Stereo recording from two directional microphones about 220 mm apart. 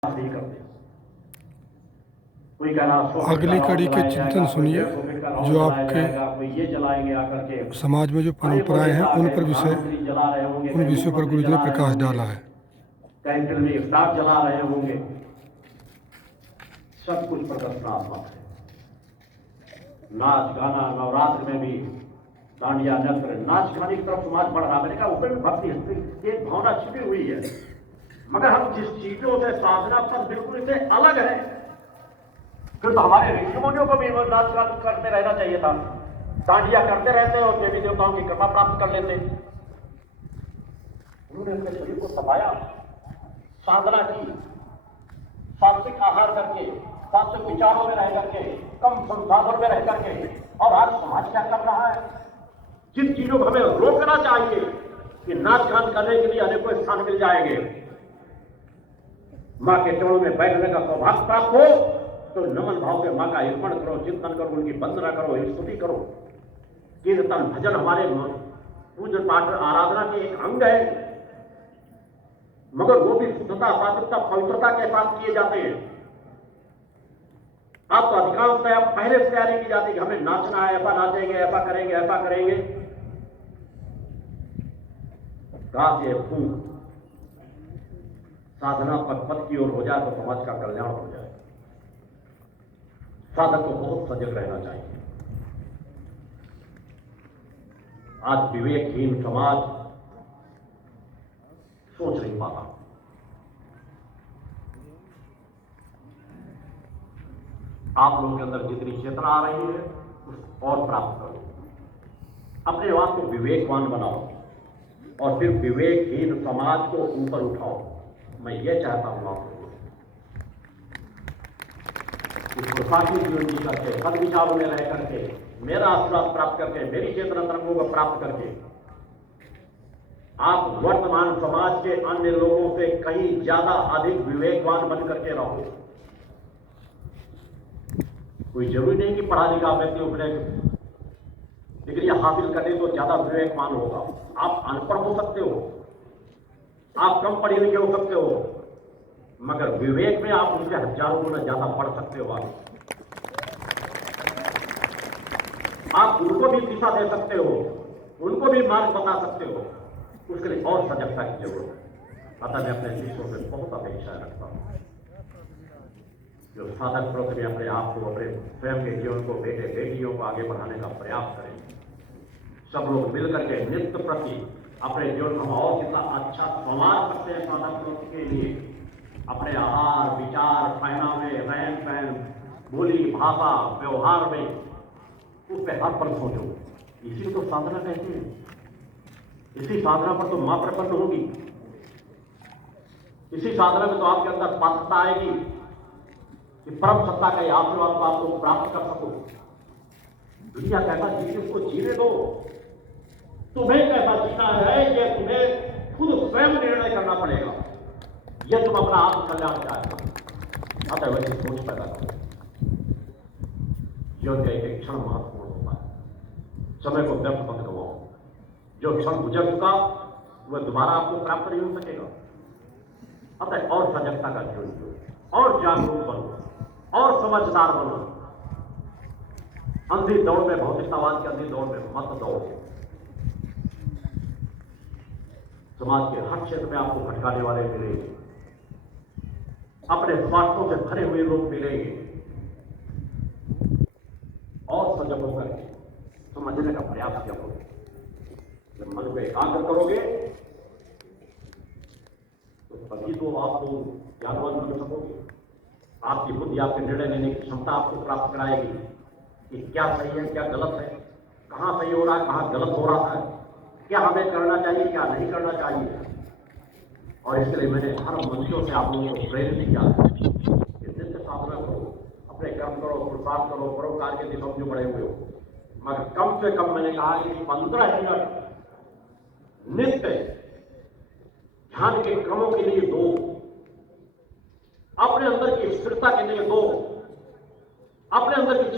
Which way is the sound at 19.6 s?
35° left (ahead or behind).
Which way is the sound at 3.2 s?
Centre (ahead or behind).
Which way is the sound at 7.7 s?
Centre (ahead or behind).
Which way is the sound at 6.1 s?
35° left (ahead or behind).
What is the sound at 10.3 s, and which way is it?
A man's voice, 5° right (ahead or behind).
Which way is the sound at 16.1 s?
5° right (ahead or behind).